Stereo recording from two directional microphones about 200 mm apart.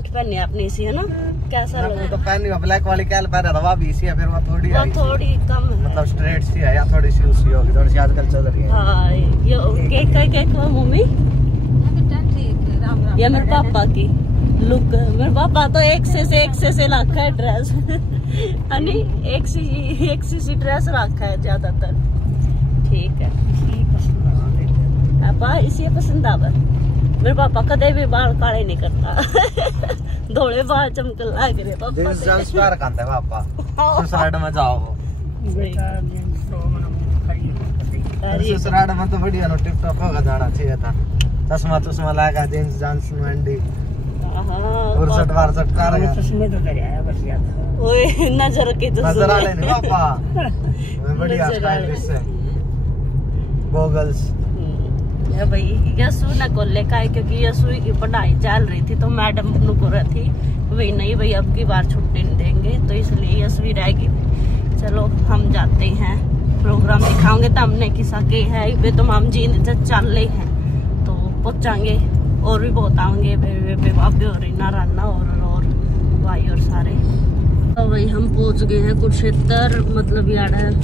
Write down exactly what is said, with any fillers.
पहनी अपनी सी है ना, कैसा लगा? तो पहनी ब्लैक वाली कैल पहन रहा था, भी सी है, फिर वो थोड़ी वो थोड़ी कम है, मतलब स्ट्रेट सी है या थोड़ी सी उसी होगी, थोड़ी सी आजकल चल रही है। हां ये केक का केक वो मम्मी राम राम, ये मेरे पापा की लुक, मेरे पापा तो एक से से एक से से रखा है ड्रेस अनि एक सी एक सी सी ड्रेस रखा है ज्यादातर। ठीक है ठीक है पापा, इसी पसंद आवे। मेरे पापा कदे भी बाल काले नहीं करता धोले बाल चमकन लग रहे पापा। जींस जींस प्यार करते हैं पापा। ससुराल में जाओ बेटा, जींस तो मन खड़ी ससुराल में तो बढ़िया नो टिप टॉप होगा, जाना चाहिए था। चश्मा चश्मा लगा, जींस जींस मंडी और शर्ट वार शर्ट का रहा चश्मे तो करे आया बस याद। ओए नजर के तो नजर आ लेने पापा बढ़िया स्टाइलिश है गॉगल्स। ये भाई यसु न को लेकर आए, क्योंकि यसु की पढ़ाई चल रही थी, तो मैडम को रही थी भाई नहीं भाई अब की बार छुट्टी नहीं देंगे, तो इसलिए यसु ही रहेगी। चलो हम जाते हैं, प्रोग्राम दिखाओगे तो हमने किसा के है वे तो हम जी चल रहे हैं, तो पहुंचाएंगे और भी बहुत आएंगे भाभी और रीना राना और और भाई और सारे। तो भाई हम पहुंच गए हैं कुरुक्षेत्र, मतलब यार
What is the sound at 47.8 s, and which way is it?
Speech, 40° left (ahead or behind).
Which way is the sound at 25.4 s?
30° left (ahead or behind).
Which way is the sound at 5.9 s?
10° right (ahead or behind).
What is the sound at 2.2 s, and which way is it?
Speech, 5° right (ahead or behind).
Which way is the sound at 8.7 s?
40° left (ahead or behind).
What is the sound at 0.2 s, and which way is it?
Speech, 40° left (ahead or behind).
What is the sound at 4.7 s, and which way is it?
Speech, 35° left (ahead or behind).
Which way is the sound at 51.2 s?
45° left (ahead or behind).